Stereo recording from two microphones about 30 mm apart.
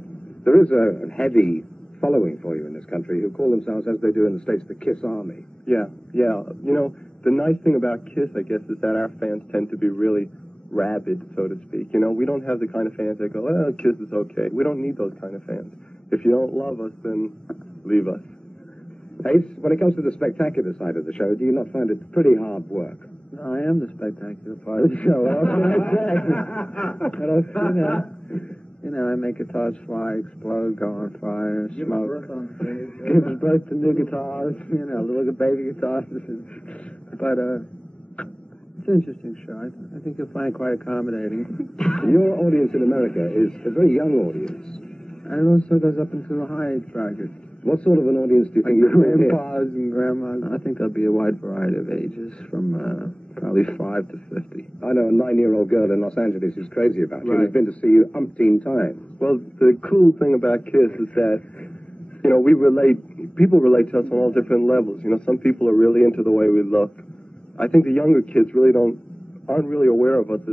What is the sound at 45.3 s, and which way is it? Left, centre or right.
A man's voice, left.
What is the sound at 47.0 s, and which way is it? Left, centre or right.
A man's voice, left.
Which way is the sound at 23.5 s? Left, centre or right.
Left.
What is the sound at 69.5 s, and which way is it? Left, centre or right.
A man's voice, left.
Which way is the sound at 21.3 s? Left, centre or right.
Left.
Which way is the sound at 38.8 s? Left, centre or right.
Left.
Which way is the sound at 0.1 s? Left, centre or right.
Left.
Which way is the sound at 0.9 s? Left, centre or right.
Left.